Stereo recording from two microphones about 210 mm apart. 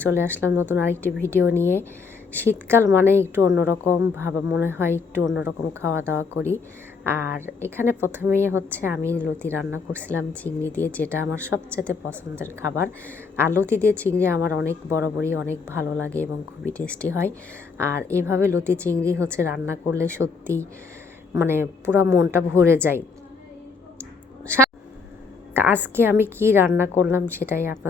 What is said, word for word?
চলে আসলাম নতুন আরেকটি ভিডিও নিয়ে। শীতকাল মানে একটু অন্যরকম ভাব মনে হয়, একটু অন্যরকম খাওয়া দাওয়া করি। আর এখানে প্রথমেই হচ্ছে আমি লতি রান্না করছিলাম চিংড়ি দিয়ে, যেটা আমার সবচেয়ে পছন্দের খাবার। আর লতি দিয়ে চিংড়ি আমার অনেক বরাবরই অনেক ভালো লাগে এবং খুবই টেস্টি হয়। আর এভাবে লতি চিংড়ি হচ্ছে রান্না করলে সত্যি মানে পুরো মনটা ভরে যায়। আজকে আমি কি রান্না করলাম সেটাই আপনাদের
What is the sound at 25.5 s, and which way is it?
A woman's voice, 10° right (ahead or behind).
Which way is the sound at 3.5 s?
65° left (ahead or behind).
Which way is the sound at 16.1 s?
5° left (ahead or behind).